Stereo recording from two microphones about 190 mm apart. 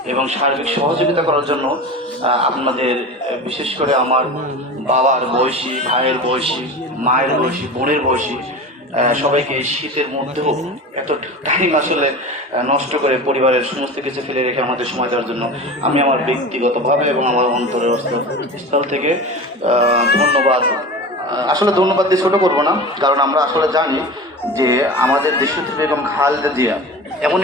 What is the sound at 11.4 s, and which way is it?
A man's voice, 40° right (ahead or behind).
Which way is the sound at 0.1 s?
35° right (ahead or behind).